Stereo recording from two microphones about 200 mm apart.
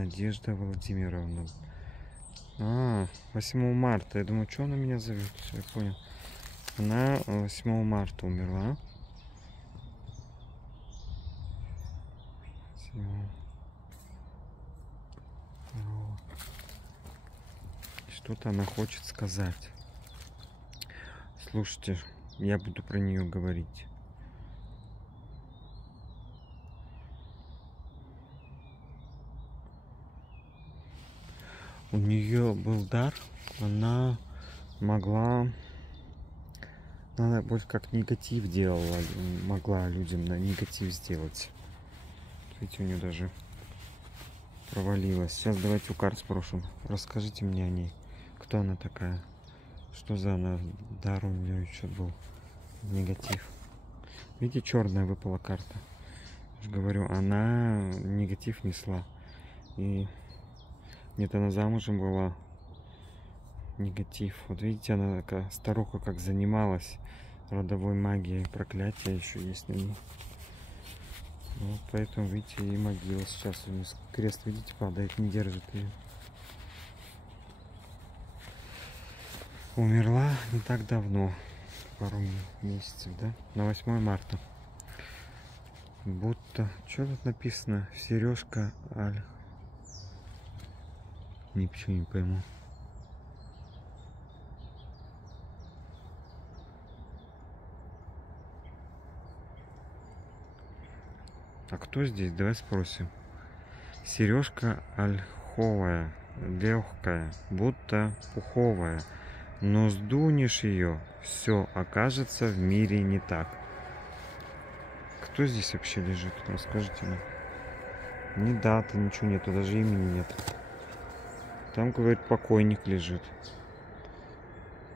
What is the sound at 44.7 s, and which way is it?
Speech, centre (ahead or behind).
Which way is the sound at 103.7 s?
5° right (ahead or behind).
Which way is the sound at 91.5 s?
5° right (ahead or behind).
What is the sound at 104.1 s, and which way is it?
Speech, 5° right (ahead or behind).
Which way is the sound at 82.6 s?
15° right (ahead or behind).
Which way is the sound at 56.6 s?
5° right (ahead or behind).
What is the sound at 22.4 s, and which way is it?
Speech, 10° right (ahead or behind).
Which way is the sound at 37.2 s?
20° right (ahead or behind).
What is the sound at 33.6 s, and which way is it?
Speech, centre (ahead or behind).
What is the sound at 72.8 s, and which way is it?
Speech, 25° left (ahead or behind).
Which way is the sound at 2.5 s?
5° left (ahead or behind).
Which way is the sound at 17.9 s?
5° right (ahead or behind).